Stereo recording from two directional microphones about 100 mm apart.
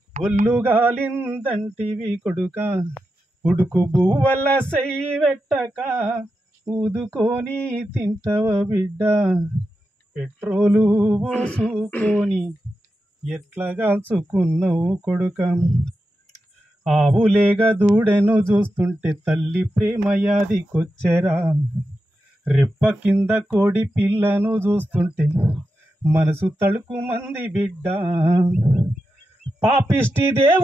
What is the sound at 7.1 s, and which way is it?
Speech, 25° right (ahead or behind).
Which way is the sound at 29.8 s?
25° right (ahead or behind).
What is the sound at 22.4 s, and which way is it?
Speech, 10° right (ahead or behind).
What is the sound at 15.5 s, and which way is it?
Mantra, 5° left (ahead or behind).